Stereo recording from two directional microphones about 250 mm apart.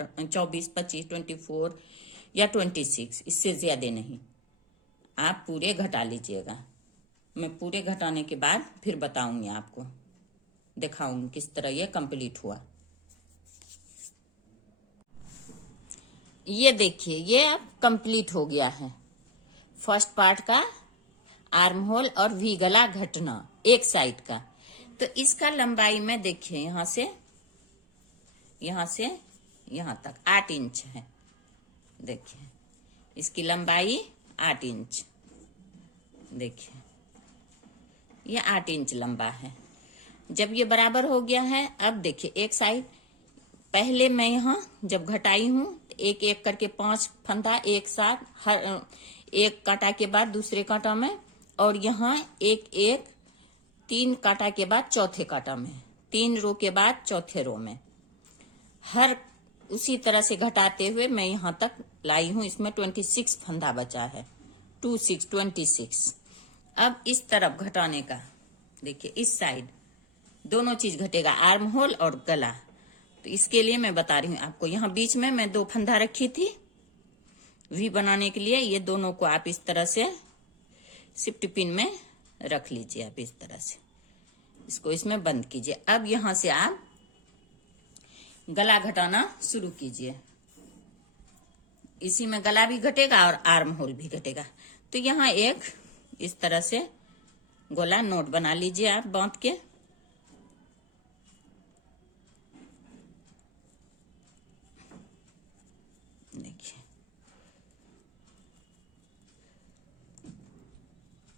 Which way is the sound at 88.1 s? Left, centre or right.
Left.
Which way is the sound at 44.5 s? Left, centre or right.
Left.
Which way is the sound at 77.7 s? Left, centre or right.
Left.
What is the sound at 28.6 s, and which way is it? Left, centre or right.
A woman's voice, left.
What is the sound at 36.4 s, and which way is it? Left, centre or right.
A woman's voice, left.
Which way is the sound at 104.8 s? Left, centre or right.
Left.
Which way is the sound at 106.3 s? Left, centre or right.
Left.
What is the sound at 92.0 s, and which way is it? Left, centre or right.
A woman's voice, left.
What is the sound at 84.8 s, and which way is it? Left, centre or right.
Speech, left.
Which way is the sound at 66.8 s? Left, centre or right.
Left.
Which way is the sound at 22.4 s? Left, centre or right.
Centre.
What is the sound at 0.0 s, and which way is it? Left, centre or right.
Speech, left.